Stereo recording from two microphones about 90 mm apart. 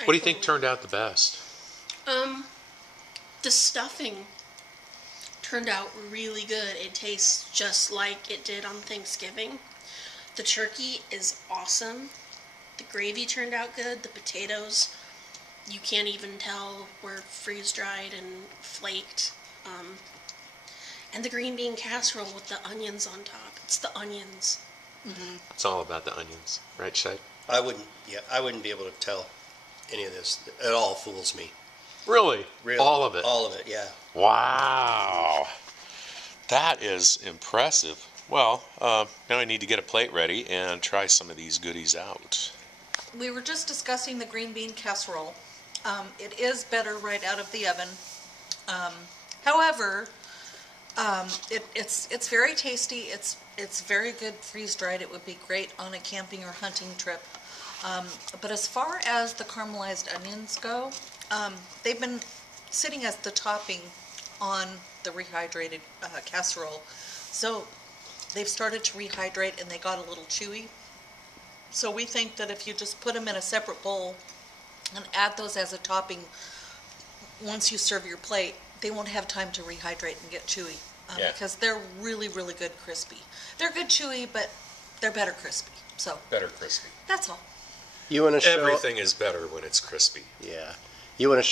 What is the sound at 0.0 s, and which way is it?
Speech, 5° left (ahead or behind).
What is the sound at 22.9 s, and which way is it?
Speech, centre (ahead or behind).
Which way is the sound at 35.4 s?
5° right (ahead or behind).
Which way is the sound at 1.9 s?
Centre (ahead or behind).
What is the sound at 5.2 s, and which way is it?
Speech, centre (ahead or behind).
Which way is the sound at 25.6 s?
Centre (ahead or behind).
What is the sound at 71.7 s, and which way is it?
A woman's voice, centre (ahead or behind).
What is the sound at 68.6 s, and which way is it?
A woman's voice, centre (ahead or behind).